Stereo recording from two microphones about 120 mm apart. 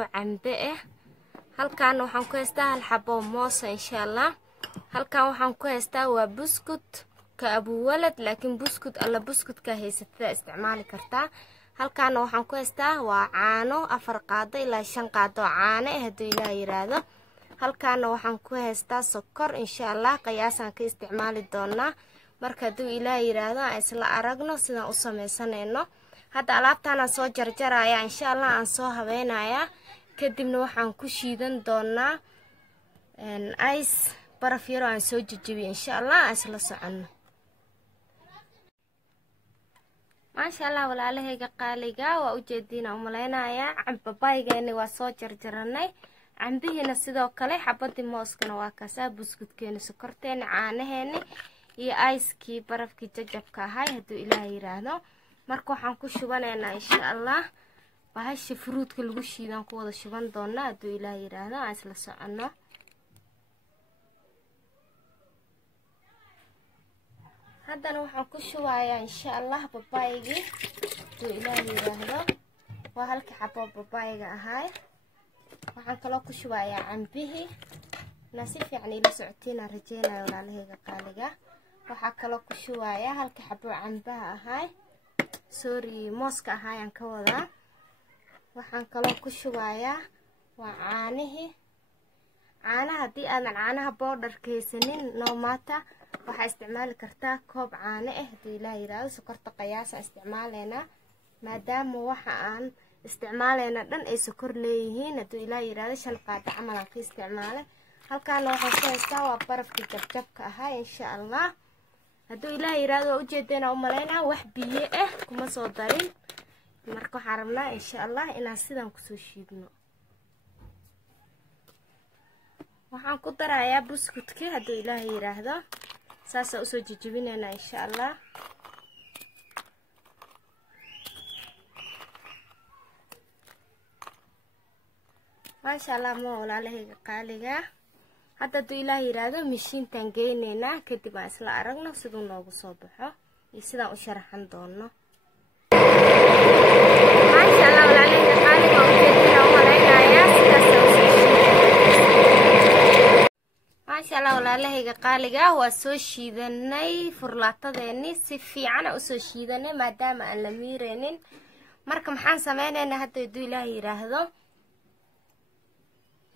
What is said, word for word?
عنبه halkaan waxaan ku haystaa hal xabo moos insha Allah halkaan waxaan ku haystaa waa buskut ka abu walad laakiin buskut alla buskut ka haysata isticmaali kartaa halkaan waxaan ku haystaa waa caano afar qaado ilaa shan qaado caano ah hadii ilaa yiraahdo halkaan waxaan ku haystaa sokor insha Allah qiyaasan ka isticmaali doonaa marka hadii ilaa yiraahdo isla aragno sidaan u sameeysanayno hadda alaabtaan soo jarjaraya insha Allah aan soo habeynaya kadibna waxaan ku shiidan doonaa een ice baraf yar aan soo jijibiyo insha Allah isla socono ما شاء الله ولا عليه قاليقا وأجدينا وملينايا عم بابايقيني واسو جرجرناي عم بيهنا سيدو كالي حبانتي موسكنا واكاسا بسكوت كيني سكرتين عانهيني يا آيسكي برفكي ججبكا هاي هدو إلهي رادو مركو حانكو شبانينا إن شاء الله بهاش فروت كالغو شيدان كوضا شبان دونا هدو إلهي رادو عايز لسعنا هذا نوحن كشوايا إن شاء الله بابايجي دو إلهي رهضو وهالك حباب بابايجي هاي وحن كلو كشوايا عن به ناسف يعني لسعتين رجينا ولا لهيجا قالجا وحن كلو كشوايا هالك حباب عن بها هاي سوري موسكا هاي عن كودا وحن كلو كشوايا وعانه عانها دي أنا عانها بودر كيسنين نوماتا waxaa isticmaali kartaa koob caano ah hadii la yiraahdo sokorta qiyaas isticmaaleyna maadaama waxa aan isticmaaleyna dhan ay sokor leeyihiin hadii la yiraahdo shan qaad camal aan ka isticmaalay halkaan waxaan ku haystaa waa barafka jabjabka ah insha Allah hadii la yiraahdo u jeedina u maleynaa wax biyo ah kuma soo darin marka waxaan rabnaa insha Allah inaan sidan ku soo shiidno waxaan ku darayaa buskudka hadii la yiraahdo ساسا أسو جيجبينينا إن شاء الله ما شاء الله مولا عليه قاليقا حتى دو إلهي رادو مشين تنجينينا كدب أسلا أرقنا سيدو نوغو صوبحو يسيدا أشارحان دونو ما شاء الله مولا عليه قاليقا وجدنا ومالينا يا سيدا سوسي ما شاء الله ولا لهيجا قاليقا هو سو شيدناي فرلاتديني si fiican u soo shiidanay maadaama aan la miireenin marka maxaan sameeynaa hadda duu ilaahay yiraahdo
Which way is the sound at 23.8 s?
Centre (ahead or behind).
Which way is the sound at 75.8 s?
40° left (ahead or behind).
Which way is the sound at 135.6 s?
30° left (ahead or behind).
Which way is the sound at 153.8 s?
5° right (ahead or behind).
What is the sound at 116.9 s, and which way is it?
Speech, centre (ahead or behind).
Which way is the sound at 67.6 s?
30° left (ahead or behind).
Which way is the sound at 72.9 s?
30° left (ahead or behind).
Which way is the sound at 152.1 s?
5° left (ahead or behind).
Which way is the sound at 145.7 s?
Centre (ahead or behind).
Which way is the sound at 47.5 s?
10° left (ahead or behind).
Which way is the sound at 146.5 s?
Centre (ahead or behind).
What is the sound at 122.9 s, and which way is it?
Speech, 25° left (ahead or behind).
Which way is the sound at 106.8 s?
25° left (ahead or behind).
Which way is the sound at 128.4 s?
Centre (ahead or behind).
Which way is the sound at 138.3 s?
25° left (ahead or behind).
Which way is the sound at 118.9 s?
15° left (ahead or behind).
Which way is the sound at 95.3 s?
25° left (ahead or behind).